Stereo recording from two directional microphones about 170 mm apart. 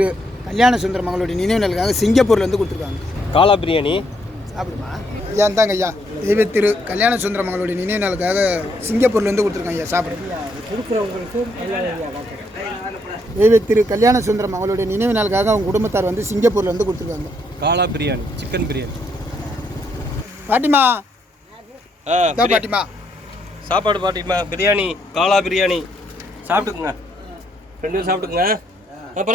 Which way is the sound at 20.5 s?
10° right (ahead or behind).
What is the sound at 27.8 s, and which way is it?
Speech, 60° right (ahead or behind).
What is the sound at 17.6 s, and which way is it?
Speech, 85° right.